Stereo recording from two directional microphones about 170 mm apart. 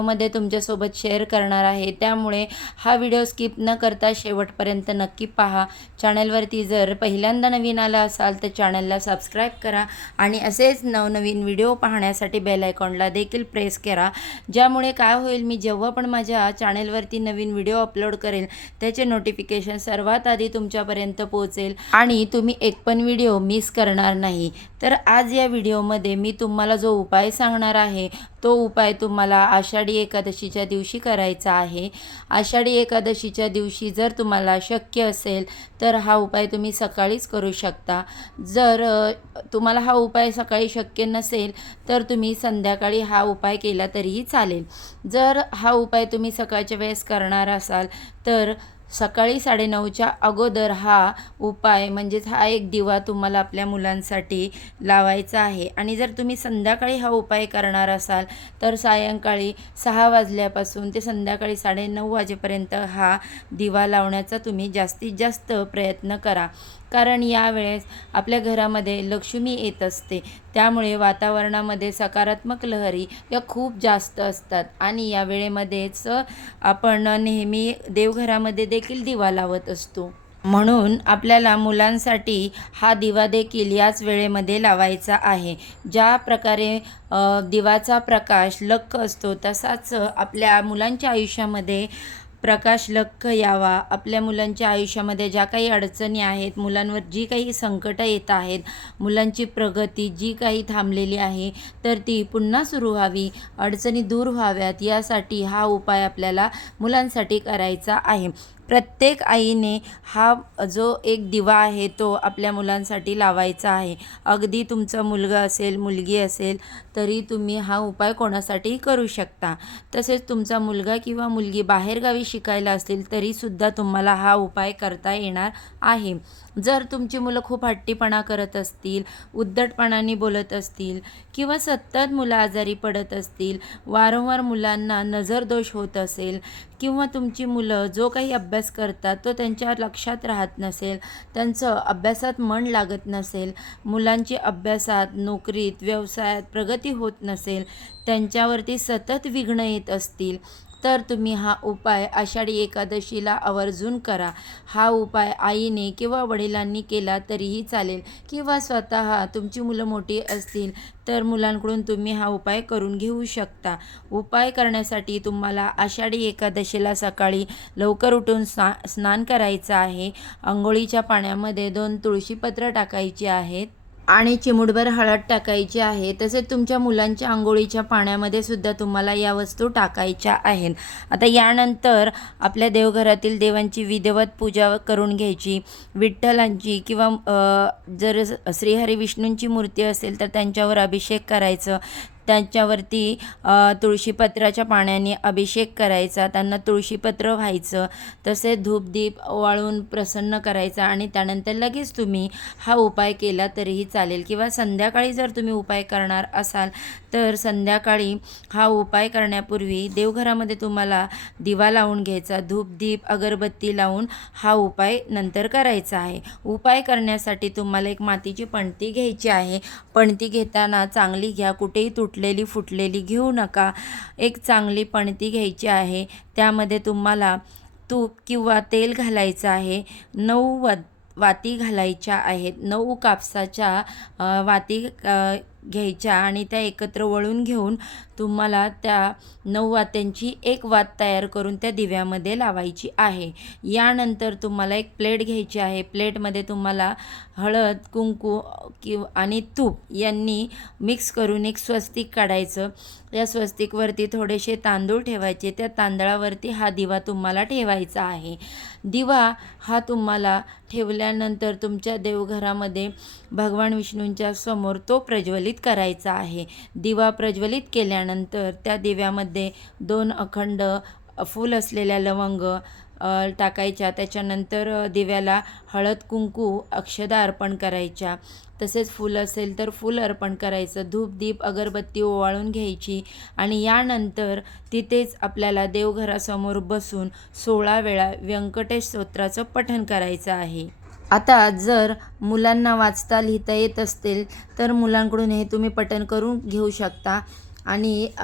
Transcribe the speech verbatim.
मध्ये तुमच्यासोबत शेअर करणार आहे, त्यामुळे हा व्हिडिओ स्किप न करता शेवटपर्यंत नक्की पहा। चॅनलवरती जर पहिल्यांदा नवीन आला असाल तर चॅनलला सबस्क्राईब करा आणि असेच नवनवीन व्हिडिओ पाहण्यासाठी बेल आयकॉनला देखील प्रेस करा, ज्यामुळे काय होईल, मी जेव्हा पण माझ्या चॅनलवरती नवीन व्हिडिओ अपलोड करेल त्याचे नोटिफिकेशन सर्वात आधी तुमच्यापर्यंत पोहोचेल आणि तुम्ही एक पण व्हिडिओ मिस करणार नाही। तर आज या व्हिडिओमध्ये मी तुम्हाला जो उपाय सांगणार आहे तो उपाय तुम्हाला आषाढी एकादशीच्या दिवशी करायचा आहे। आषाढी एकादशीच्या दिवशी जर तुम्हाला शक्य असेल तर हा उपाय तुम्ही सकाळीच करू शकता। जर तुम्हाला हा उपाय सकाळी शक्य नसेल तर तुम्ही संध्याकाळी हा उपाय केला तरीही चालेल। जर हा उपाय तुम्ही सकाळच्या वेळेस करणार असाल तर सकाळी साडेनऊच्या अगोदर हा उपाय म्हणजेच हा एक दिवा तुम्हाला आपल्या मुलांसाठी लावायचा आहे आणि जर तुम्ही संध्याकाळी हा उपाय करणार असाल तर सायंकाळी सहा वाजल्यापासून ते संध्याकाळी साडेनऊ वाजेपर्यंत हा दिवा लावण्याचा तुम्ही जास्तीत जास्त प्रयत्न करा, कारण यावेळेस आपल्या घरामध्ये लक्ष्मी येत असते, त्यामुळे वातावरणामध्ये सकारात्मक लहरी या खूप जास्त असतात आणि या वेळेमध्येच आपण नेहमी देवघरामध्ये देखील दिवा लावत असतो। म्हणून आपल्याला मुलांसाठी हा दिवा देखील याच वेळेमध्ये लावायचा आहे। ज्या प्रकारे दिवाचा प्रकाश लख्ख असतो तसाच आपल्या मुलांच्या आयुष्यामध्ये प्रकाश लख्ख यावा, आपल्या मुलांच्या आयुष्यामध्ये ज्या काही अडचणी आहेत, मुलांवर जी काही संकटं येत आहेत, मुलांची प्रगती जी काही थांबलेली आहे तर ती पुन्हा सुरू व्हावी, अडचणी दूर व्हाव्यात, यासाठी हा उपाय आपल्याला मुलांसाठी करायचा आहे। प्रत्येक आईने हा जो एक दिवा आहे तो आपल्या मुलांसाठी लावायचा आहे। अगदी तुमचा मुलगा असेल, मुलगी असेल तरी तुम्ही हा उपाय कोणासाठीही करू शकता। तसेच तुमचा मुलगा किंवा मुलगी बाहेरगावी शिकायला असतील तरीसुद्धा तुम्हाला हा उपाय करता येणार आहे। जर तुमची मुलं खूप हट्टीपणा करत असतील, उद्धटपणाने बोलत असतील किंवा सतत मुलं आजारी पडत असतील, वारंवार मुलांना नजरदोष होत असेल किंवा तुमची मुलं जो काही अभ्यास करतात तो त्यांच्या लक्षात राहत नसेल, त्यांचं अभ्यासात मन लागत नसेल, मुलांची अभ्यासात, नोकरीत, व्यवसायात प्रगती होत नसेल, त्यांच्यावरती सतत विघ्न येत असतील तर तुम्ही हा उपाय आषाढी एकादशीला आवर्जून करा। हा उपाय आईने किंवा वडिलांनी केला तरीही चालेल किंवा स्वतः तुमची मुलं मोठी असतील तर मुलांकडून तुम्ही हा उपाय करून घेऊ शकता। उपाय करण्यासाठी तुम्हाला आषाढी एकादशीला सकाळी लवकर उठून स्ना स्नान करायचं आहे। अंघोळीच्या पाण्यामध्ये दोन तुळशीपत्र टाकायची आहेत आणि चिमूटभर हळद टाकायची आहे। तसेच तुमच्या मुलांच्या अंघोळीच्या पाण्यामध्ये सुद्धा तुम्हाला या वस्तू टाकायच्या आहेत। आता यानंतर आपल्या देवघरातील देवांची विधिवत पूजा करून घ्यायची। विठ्ठलांची किंवा जर श्रीहरी विष्णूंची मूर्ती असेल तर त्यांच्यावर अभिषेक करायचं, त्यांच्यावरती तुळशीपत्राच्या पाण्याने अभिषेक करायचा, त्यांना तुळशीपत्र व्हायचं, तसेच धूपदीप ओवाळून प्रसन्न करायचा आणि त्यानंतर लगेच तुम्ही हा उपाय केला तरीही चालेल किंवा संध्याकाळी जर तुम्ही उपाय करणार असाल तर संध्याकाळी हा उपाय करण्यापूर्वी देवघरामध्ये तुम्हाला दिवा लावून घ्यायचा, धूपदीप अगरबत्ती लावून हा उपाय नंतर करायचा आहे। उपाय करण्यासाठी तुम्हाला एक मातीची पणती घ्यायची आहे। पणती घेताना चांगली घ्या, कुठेही तुटलेली फुटलेली घेऊ नका। एक चांगली पणती घ्यायची आहे, त्यामध्ये तुम्हाला तूप किंवा तेल घालायचं आहे। नऊ वा वाती घालायच्या आहेत, नऊ कापसाच्या वाती घ्यायच्या आणि त्या एकत्र वळून घेऊन तुम्हाला त्या नऊ वात्यांची एक वात तयार करून त्या दिव्यामध्ये लावायची आहे। यानंतर तुम्हाला एक प्लेट घ्यायची आहे। प्लेटमध्ये तुम्हाला हळद, कुंकू किंवा आणि तूप यांनी मिक्स करून एक स्वस्तिक काढायचं। या स्वस्तिकवरती थोडेसे तांदूळ ठेवायचे, त्या तांदळावरती हा दिवा तुम्हाला ठेवायचा आहे। दिवा हा तुम्हाला ठेवल्यानंतर तुमच्या देवघरामध्ये भगवान विष्णूंच्या समोर तो प्रज्वलित करायचा आहे। दिवा प्रज्वलित केल्यानंतर त्या दिव्यामध्ये दोन अखंड फूल असलेल्या लवंग टाकायच्या, त्याच्यानंतर दिव्याला हळद कुंकू अक्षदा अर्पण करायच्या, तसेच फूल असेल तर फूल अर्पण करायचं, धूप दीप अगरबत्ती ओवाळून घ्यायची आणि यानंतर तिथेच आपल्याला देवघरासमोर बसून सोळा वेळा व्यंकटेश स्तोत्राचं पठण करायचं आहे। आता जर मुलांना वाचता लिहिता येत असतील तर मुलांकडून हे तुम्ही पठण करून घेऊ शकता आणि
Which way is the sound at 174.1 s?
20° left (ahead or behind).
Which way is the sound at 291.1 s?
20° left (ahead or behind).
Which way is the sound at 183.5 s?
40° left (ahead or behind).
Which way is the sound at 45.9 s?
30° left (ahead or behind).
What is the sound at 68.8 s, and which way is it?
A woman's voice, 35° left (ahead or behind).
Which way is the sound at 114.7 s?
40° left (ahead or behind).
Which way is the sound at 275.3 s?
35° left (ahead or behind).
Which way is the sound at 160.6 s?
30° left (ahead or behind).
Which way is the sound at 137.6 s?
30° left (ahead or behind).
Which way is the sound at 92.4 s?
40° left (ahead or behind).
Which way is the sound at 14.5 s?
35° left (ahead or behind).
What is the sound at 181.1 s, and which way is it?
Speech, 40° left (ahead or behind).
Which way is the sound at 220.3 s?
45° left (ahead or behind).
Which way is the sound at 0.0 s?
30° left (ahead or behind).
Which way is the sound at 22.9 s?
30° left (ahead or behind).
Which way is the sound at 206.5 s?
45° left (ahead or behind).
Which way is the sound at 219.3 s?
80° left.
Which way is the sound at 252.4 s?
35° left (ahead or behind).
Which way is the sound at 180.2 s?
50° left (ahead or behind).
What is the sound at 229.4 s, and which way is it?
A woman's voice, 45° left (ahead or behind).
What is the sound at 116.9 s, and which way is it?
A woman's voice, 25° left (ahead or behind).